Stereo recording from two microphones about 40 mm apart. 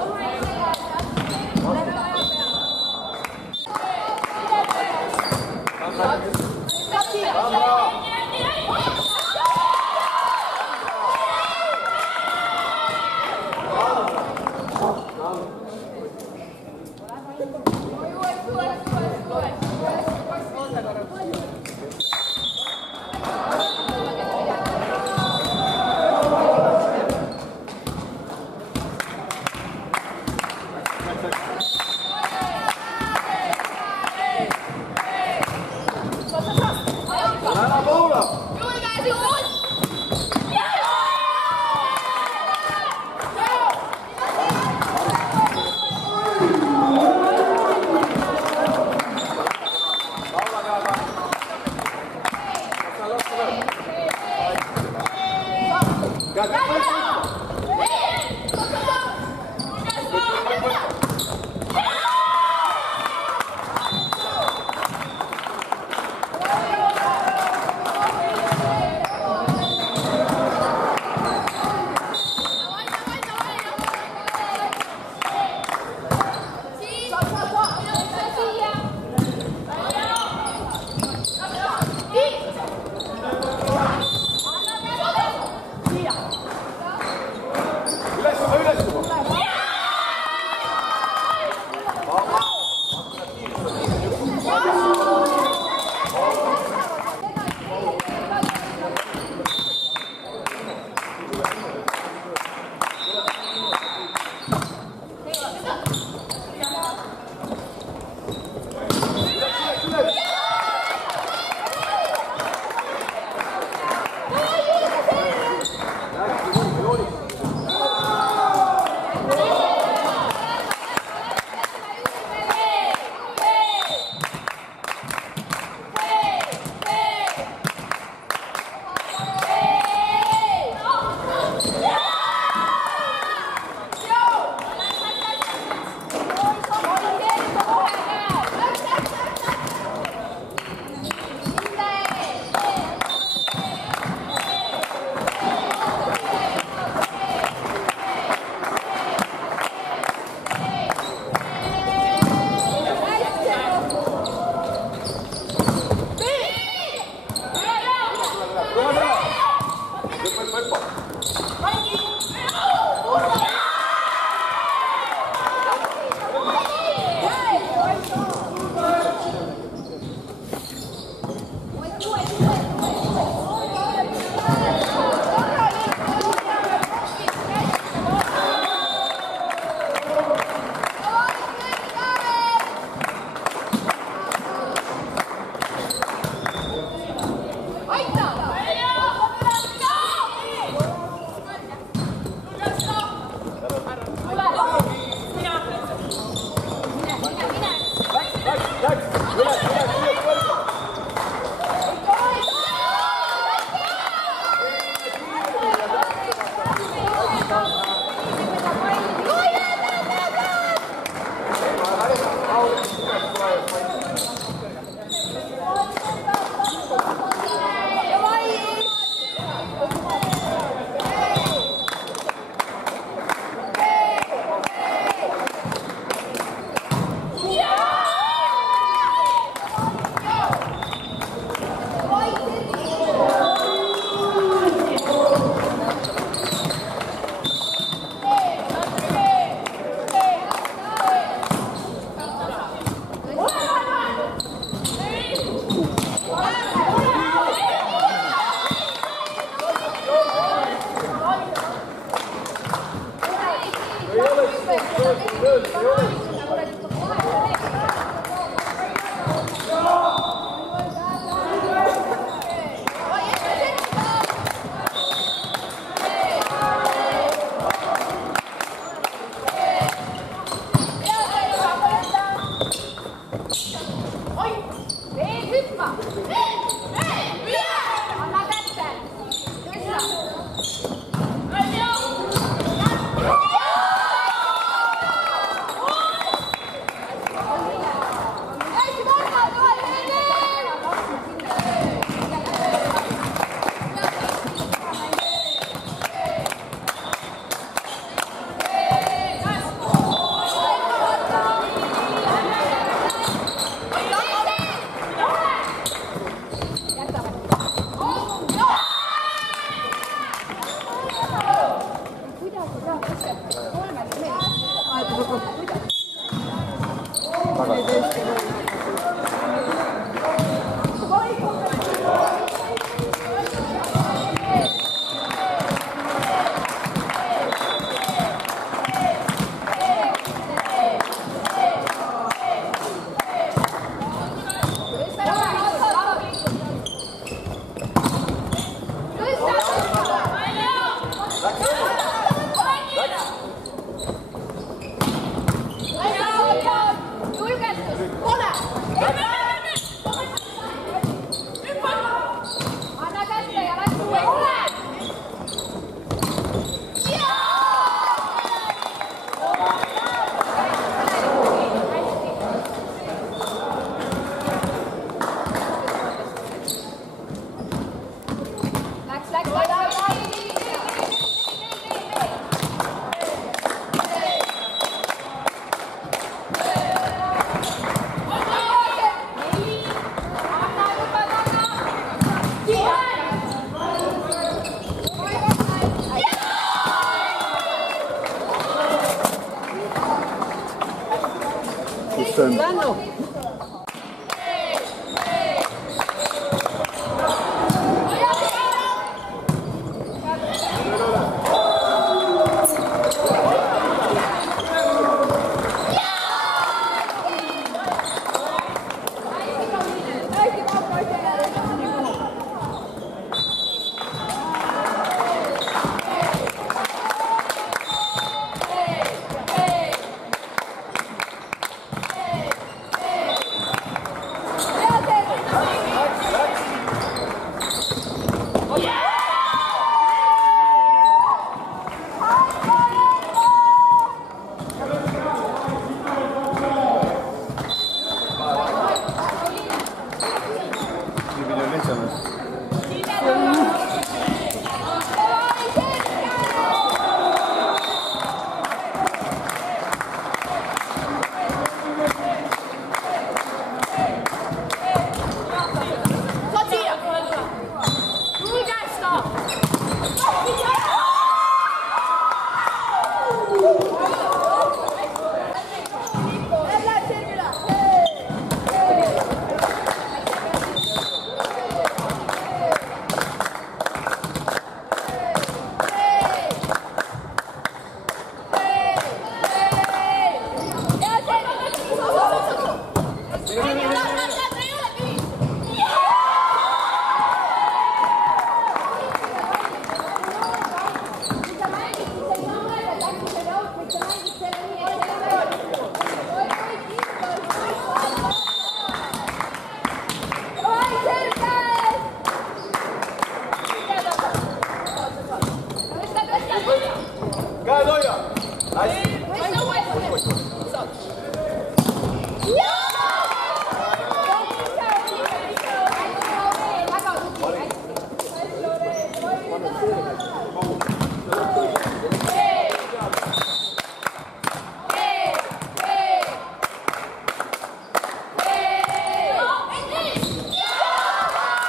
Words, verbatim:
Oj! Det är tyst va? Alla vänster! Tysta! Ganno!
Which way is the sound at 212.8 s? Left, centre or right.
Centre.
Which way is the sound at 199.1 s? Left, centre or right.
Centre.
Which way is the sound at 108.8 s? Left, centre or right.
Centre.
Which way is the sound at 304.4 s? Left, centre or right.
Centre.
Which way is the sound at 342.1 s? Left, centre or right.
Left.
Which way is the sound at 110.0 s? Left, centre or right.
Centre.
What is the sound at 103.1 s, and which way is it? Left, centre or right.
Basketball bounce, centre.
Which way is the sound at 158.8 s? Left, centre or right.
Left.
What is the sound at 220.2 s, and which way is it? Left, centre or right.
Basketball bounce, centre.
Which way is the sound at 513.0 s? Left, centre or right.
Centre.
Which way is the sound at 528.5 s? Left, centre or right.
Centre.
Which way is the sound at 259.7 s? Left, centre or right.
Centre.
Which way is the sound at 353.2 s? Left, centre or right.
Centre.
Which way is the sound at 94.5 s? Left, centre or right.
Centre.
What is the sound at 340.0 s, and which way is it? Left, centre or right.
Basketball bounce, centre.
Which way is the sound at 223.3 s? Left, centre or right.
Centre.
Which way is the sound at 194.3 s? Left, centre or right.
Centre.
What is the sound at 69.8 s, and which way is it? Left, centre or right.
Basketball bounce, centre.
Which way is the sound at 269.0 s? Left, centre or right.
Right.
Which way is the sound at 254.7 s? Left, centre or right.
Centre.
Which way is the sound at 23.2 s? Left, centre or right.
Centre.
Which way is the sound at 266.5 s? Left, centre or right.
Centre.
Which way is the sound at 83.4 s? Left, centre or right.
Centre.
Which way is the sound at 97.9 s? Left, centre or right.
Centre.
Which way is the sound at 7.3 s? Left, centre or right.
Centre.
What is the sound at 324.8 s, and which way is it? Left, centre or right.
Basketball bounce, centre.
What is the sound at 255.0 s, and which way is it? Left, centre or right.
Basketball bounce, centre.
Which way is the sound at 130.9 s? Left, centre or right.
Centre.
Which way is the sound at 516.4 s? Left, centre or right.
Centre.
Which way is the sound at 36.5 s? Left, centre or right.
Centre.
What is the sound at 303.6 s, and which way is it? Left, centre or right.
Basketball bounce, centre.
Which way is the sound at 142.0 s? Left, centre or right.
Left.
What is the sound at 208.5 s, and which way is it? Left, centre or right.
Run, centre.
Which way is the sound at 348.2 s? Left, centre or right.
Centre.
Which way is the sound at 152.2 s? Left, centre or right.
Centre.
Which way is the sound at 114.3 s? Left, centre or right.
Right.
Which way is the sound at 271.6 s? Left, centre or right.
Centre.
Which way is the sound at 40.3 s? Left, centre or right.
Centre.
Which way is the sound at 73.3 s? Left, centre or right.
Centre.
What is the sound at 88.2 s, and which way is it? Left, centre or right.
Basketball bounce, left.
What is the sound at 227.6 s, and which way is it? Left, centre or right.
Basketball bounce, centre.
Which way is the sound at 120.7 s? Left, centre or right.
Right.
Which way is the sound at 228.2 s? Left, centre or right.
Centre.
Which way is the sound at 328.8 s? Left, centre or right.
Centre.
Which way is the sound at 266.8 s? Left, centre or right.
Centre.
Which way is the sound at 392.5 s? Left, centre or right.
Centre.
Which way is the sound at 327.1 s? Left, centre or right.
Centre.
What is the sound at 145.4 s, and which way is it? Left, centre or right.
Crowd, centre.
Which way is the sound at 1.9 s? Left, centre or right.
Centre.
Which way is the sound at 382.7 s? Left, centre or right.
Centre.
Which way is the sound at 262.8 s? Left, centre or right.
Right.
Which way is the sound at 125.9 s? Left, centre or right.
Centre.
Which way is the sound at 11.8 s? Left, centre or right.
Centre.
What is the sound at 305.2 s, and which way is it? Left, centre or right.
Basketball bounce, centre.